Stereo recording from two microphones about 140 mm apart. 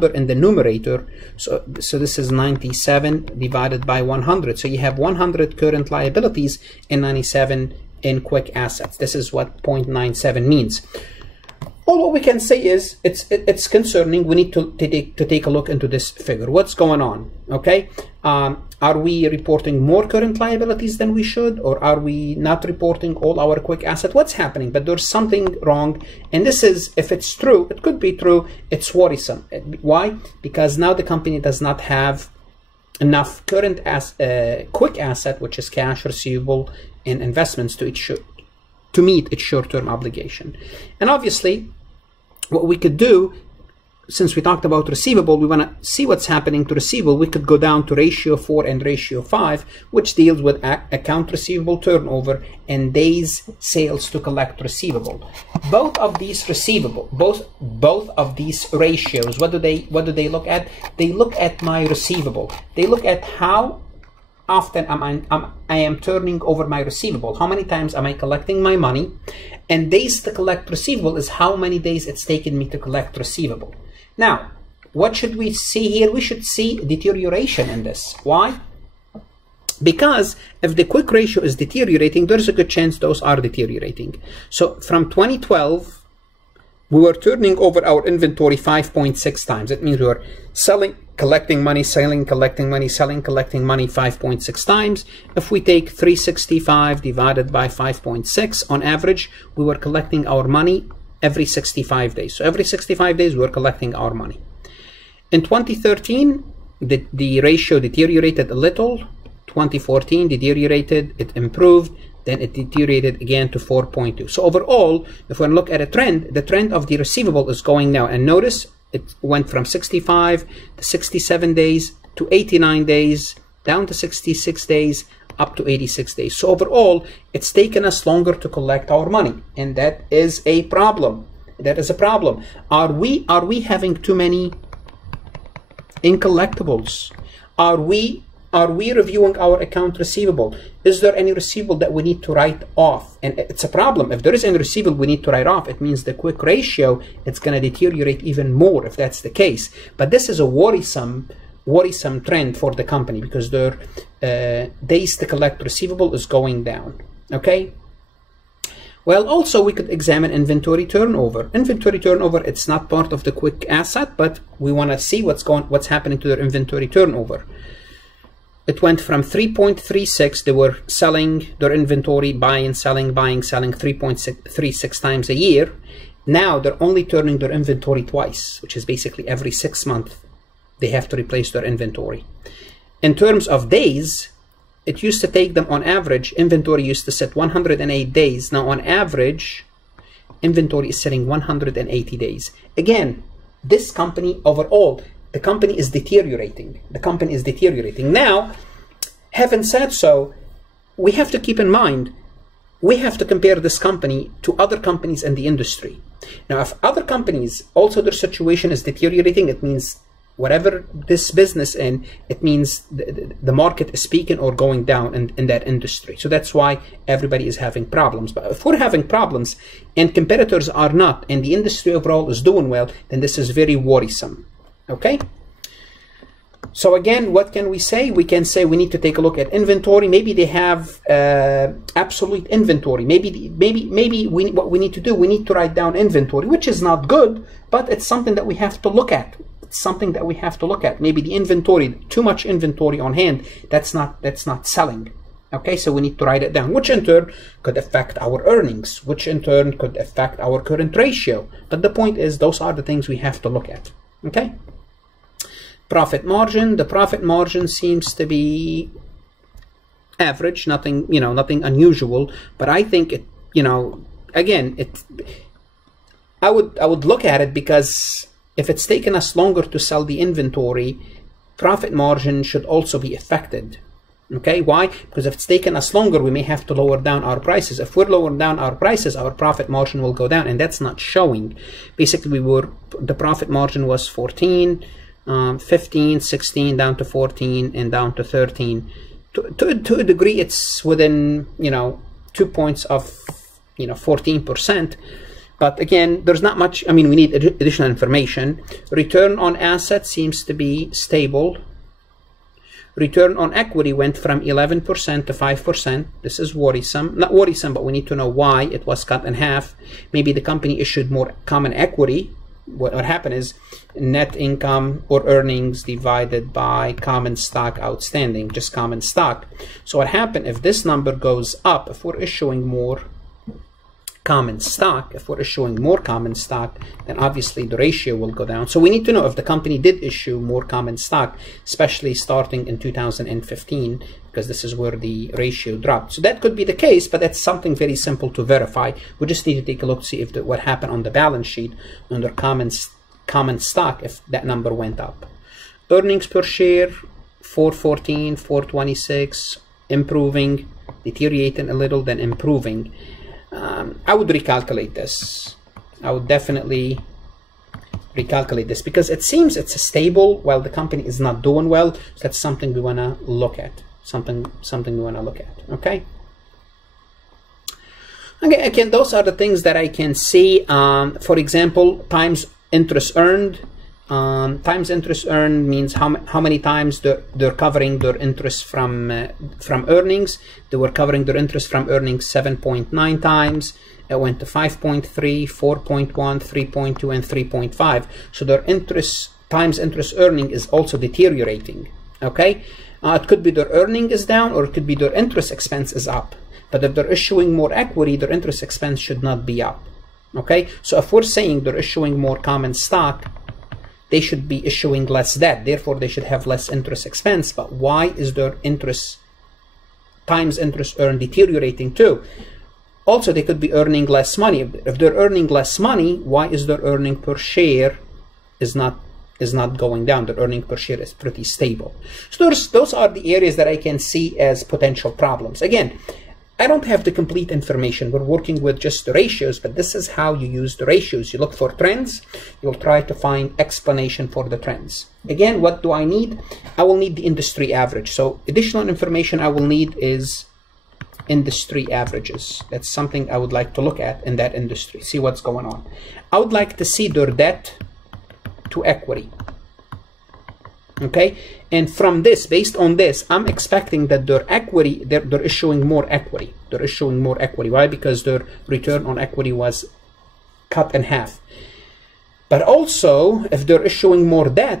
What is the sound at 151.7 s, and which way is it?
Speech, 45° left (ahead or behind).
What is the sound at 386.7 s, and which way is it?
Speech, 40° left (ahead or behind).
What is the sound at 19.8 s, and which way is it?
Speech, 20° left (ahead or behind).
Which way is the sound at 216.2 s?
50° left (ahead or behind).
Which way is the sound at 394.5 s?
30° left (ahead or behind).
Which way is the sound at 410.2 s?
40° left (ahead or behind).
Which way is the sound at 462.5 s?
40° left (ahead or behind).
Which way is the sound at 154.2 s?
45° left (ahead or behind).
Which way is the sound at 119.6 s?
50° left (ahead or behind).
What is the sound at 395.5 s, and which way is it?
Speech, 40° left (ahead or behind).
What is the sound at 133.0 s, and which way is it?
Speech, 35° left (ahead or behind).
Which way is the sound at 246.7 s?
45° left (ahead or behind).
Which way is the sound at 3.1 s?
5° left (ahead or behind).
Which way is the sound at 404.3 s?
40° left (ahead or behind).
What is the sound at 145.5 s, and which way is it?
Speech, 25° left (ahead or behind).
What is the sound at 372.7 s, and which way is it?
Speech, 45° left (ahead or behind).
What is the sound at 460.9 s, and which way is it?
Speech, 45° left (ahead or behind).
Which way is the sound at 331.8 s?
45° left (ahead or behind).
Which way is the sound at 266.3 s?
45° left (ahead or behind).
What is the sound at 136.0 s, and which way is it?
Speech, 30° left (ahead or behind).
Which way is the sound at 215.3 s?
10° left (ahead or behind).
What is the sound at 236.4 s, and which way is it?
Speech, 25° left (ahead or behind).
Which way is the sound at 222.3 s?
45° left (ahead or behind).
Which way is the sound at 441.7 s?
30° left (ahead or behind).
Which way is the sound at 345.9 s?
45° left (ahead or behind).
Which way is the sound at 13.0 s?
45° left (ahead or behind).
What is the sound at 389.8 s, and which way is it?
Speech, 40° left (ahead or behind).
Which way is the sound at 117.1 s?
45° left (ahead or behind).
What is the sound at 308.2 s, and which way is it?
Speech, 50° left (ahead or behind).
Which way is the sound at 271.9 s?
45° left (ahead or behind).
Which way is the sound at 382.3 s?
50° left (ahead or behind).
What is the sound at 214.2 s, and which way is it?
Speech, 50° left (ahead or behind).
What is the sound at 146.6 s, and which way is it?
Speech, 40° left (ahead or behind).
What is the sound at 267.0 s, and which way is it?
Speech, 45° left (ahead or behind).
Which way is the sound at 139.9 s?
45° left (ahead or behind).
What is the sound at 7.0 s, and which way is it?
Speech, 45° left (ahead or behind).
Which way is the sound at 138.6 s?
10° left (ahead or behind).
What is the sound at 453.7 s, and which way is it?
Speech, 45° left (ahead or behind).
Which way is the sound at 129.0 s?
35° left (ahead or behind).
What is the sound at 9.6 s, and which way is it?
Speech, 5° left (ahead or behind).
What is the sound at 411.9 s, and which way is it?
Speech, 45° left (ahead or behind).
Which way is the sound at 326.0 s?
40° left (ahead or behind).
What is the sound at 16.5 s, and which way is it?
Speech, 45° left (ahead or behind).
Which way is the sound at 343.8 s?
45° left (ahead or behind).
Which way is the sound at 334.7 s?
40° left (ahead or behind).